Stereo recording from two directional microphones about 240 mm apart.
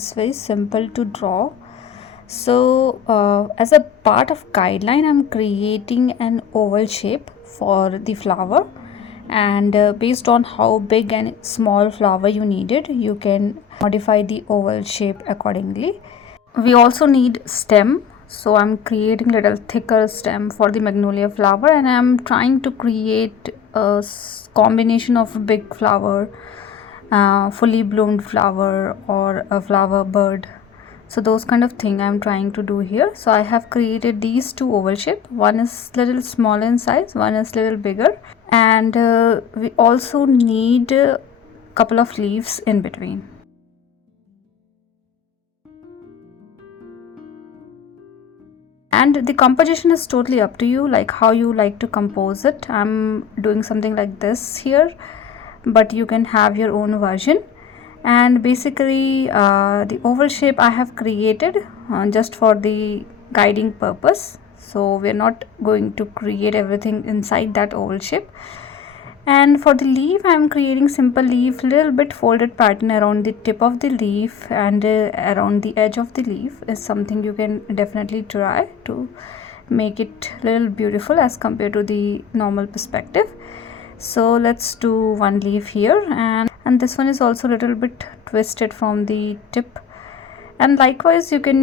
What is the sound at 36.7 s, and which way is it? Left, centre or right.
A woman's voice, left.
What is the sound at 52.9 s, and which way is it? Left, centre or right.
Speech, centre.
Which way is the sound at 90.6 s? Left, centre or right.
Left.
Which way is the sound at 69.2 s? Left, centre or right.
Left.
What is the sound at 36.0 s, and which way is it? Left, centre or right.
Speech, centre.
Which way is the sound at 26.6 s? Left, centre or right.
Left.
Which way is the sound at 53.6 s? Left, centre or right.
Left.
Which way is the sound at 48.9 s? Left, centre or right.
Left.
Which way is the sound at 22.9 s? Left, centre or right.
Centre.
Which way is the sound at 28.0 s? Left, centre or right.
Left.